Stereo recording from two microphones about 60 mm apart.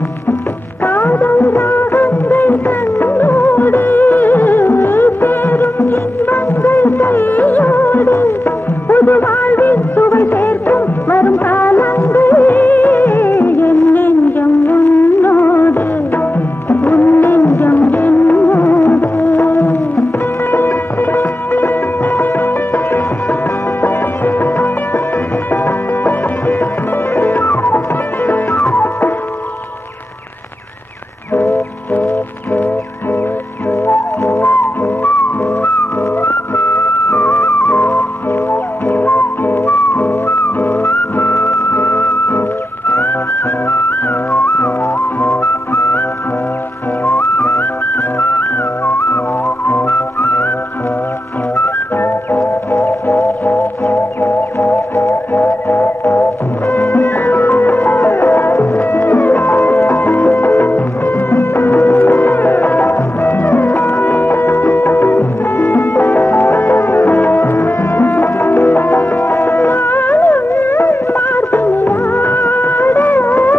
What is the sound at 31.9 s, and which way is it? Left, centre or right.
Music, left.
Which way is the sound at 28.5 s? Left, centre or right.
Left.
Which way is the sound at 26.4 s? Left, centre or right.
Left.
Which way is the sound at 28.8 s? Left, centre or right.
Left.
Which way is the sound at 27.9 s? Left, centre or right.
Left.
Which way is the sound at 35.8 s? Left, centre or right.
Left.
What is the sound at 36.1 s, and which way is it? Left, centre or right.
Music, left.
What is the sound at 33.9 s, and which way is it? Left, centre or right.
Music, left.